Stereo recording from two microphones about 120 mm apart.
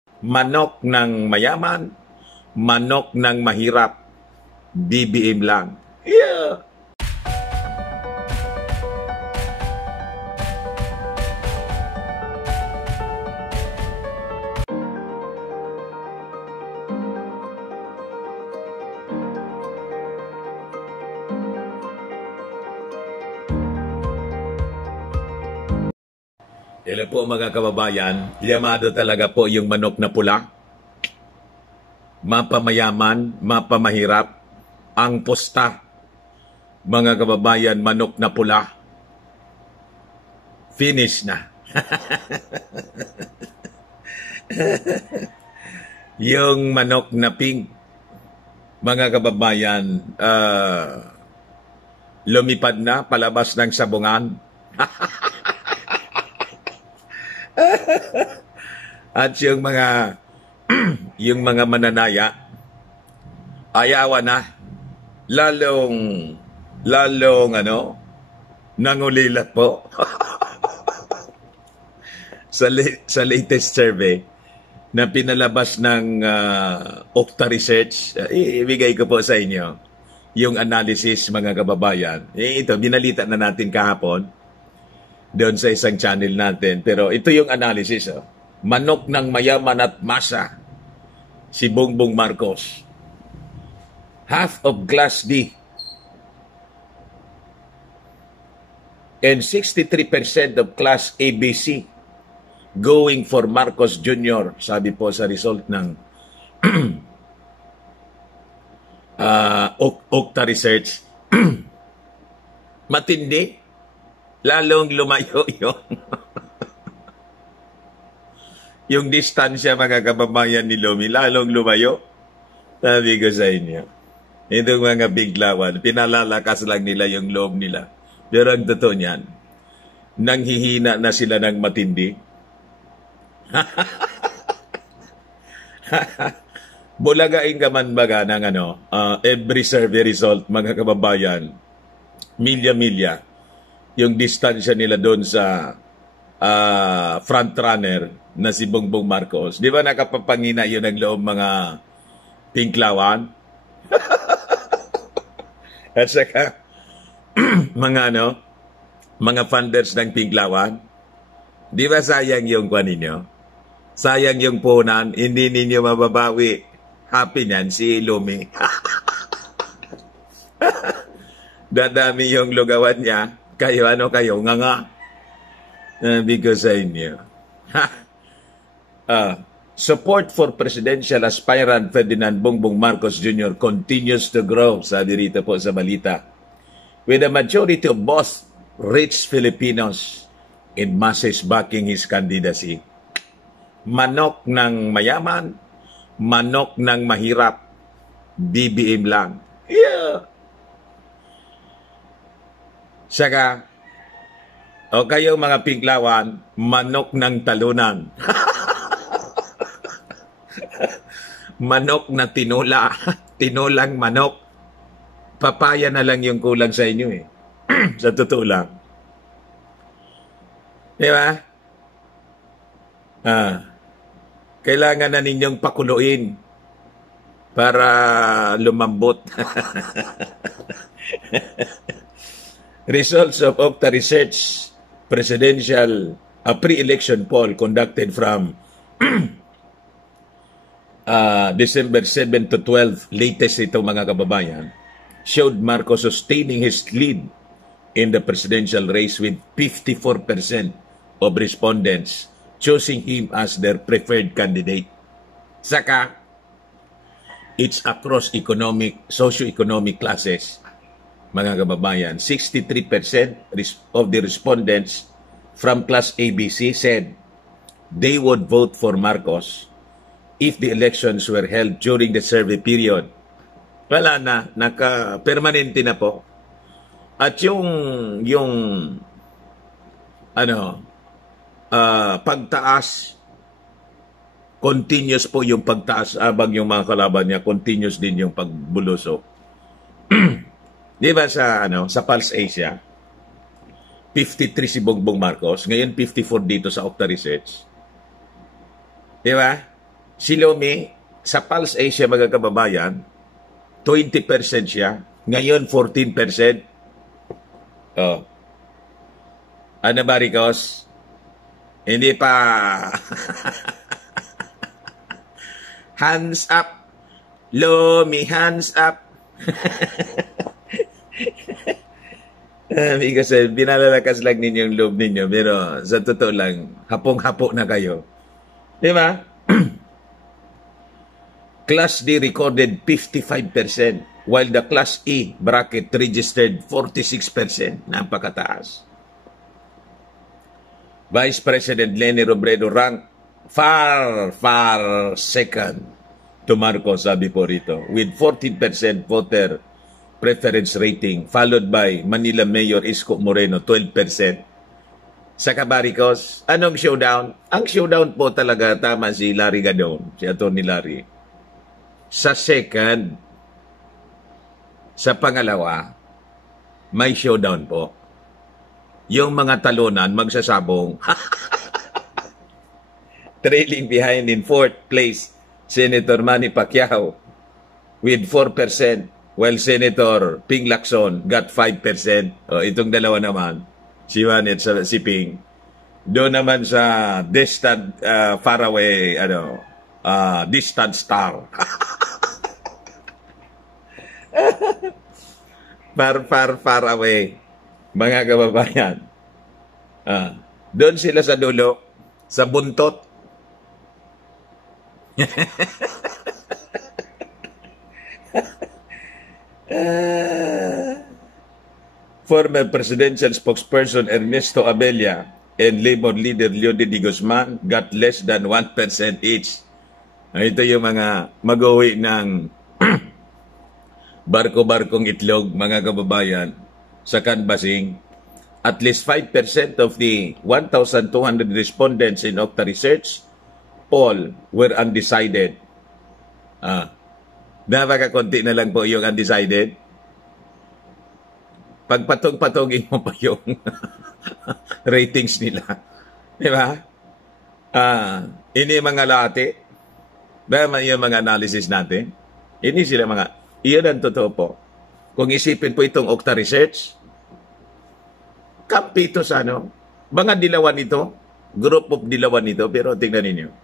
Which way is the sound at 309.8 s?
15° left (ahead or behind).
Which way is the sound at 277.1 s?
15° left (ahead or behind).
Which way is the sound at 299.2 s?
15° left (ahead or behind).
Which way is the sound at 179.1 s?
15° left (ahead or behind).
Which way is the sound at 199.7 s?
10° left (ahead or behind).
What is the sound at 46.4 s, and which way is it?
A man's voice, 15° left (ahead or behind).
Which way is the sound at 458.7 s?
20° left (ahead or behind).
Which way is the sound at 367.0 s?
15° left (ahead or behind).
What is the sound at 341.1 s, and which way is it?
Speech, 15° left (ahead or behind).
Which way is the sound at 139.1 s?
20° left (ahead or behind).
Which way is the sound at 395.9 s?
15° left (ahead or behind).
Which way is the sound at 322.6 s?
15° left (ahead or behind).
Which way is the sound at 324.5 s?
10° left (ahead or behind).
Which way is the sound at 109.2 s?
15° left (ahead or behind).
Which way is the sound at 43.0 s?
15° left (ahead or behind).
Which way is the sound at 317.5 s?
20° left (ahead or behind).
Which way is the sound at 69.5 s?
20° left (ahead or behind).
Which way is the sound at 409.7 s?
15° left (ahead or behind).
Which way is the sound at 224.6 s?
20° left (ahead or behind).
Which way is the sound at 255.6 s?
10° left (ahead or behind).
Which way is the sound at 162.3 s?
20° left (ahead or behind).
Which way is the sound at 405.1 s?
20° left (ahead or behind).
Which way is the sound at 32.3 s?
15° left (ahead or behind).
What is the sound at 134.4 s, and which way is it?
Cough, 30° left (ahead or behind).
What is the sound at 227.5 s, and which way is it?
Speech, 15° left (ahead or behind).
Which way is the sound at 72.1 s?
20° left (ahead or behind).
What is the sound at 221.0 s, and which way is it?
A man's voice, 20° left (ahead or behind).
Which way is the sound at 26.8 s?
15° left (ahead or behind).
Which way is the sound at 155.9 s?
20° left (ahead or behind).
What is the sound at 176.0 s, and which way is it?
Speech, 15° left (ahead or behind).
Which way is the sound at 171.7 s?
20° left (ahead or behind).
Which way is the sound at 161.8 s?
20° left (ahead or behind).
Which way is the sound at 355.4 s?
20° left (ahead or behind).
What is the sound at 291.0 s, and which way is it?
Speech, 20° left (ahead or behind).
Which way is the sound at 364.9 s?
20° left (ahead or behind).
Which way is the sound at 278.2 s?
20° left (ahead or behind).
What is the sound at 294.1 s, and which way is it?
A man's voice, 20° left (ahead or behind).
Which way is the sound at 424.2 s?
20° left (ahead or behind).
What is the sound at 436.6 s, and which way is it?
Burping, 15° left (ahead or behind).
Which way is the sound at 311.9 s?
20° left (ahead or behind).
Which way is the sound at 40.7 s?
15° left (ahead or behind).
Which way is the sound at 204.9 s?
15° left (ahead or behind).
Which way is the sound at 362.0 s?
20° left (ahead or behind).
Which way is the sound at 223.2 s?
15° left (ahead or behind).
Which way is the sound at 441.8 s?
20° left (ahead or behind).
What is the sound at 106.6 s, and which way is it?
Throat clearing, 15° left (ahead or behind).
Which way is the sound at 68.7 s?
20° left (ahead or behind).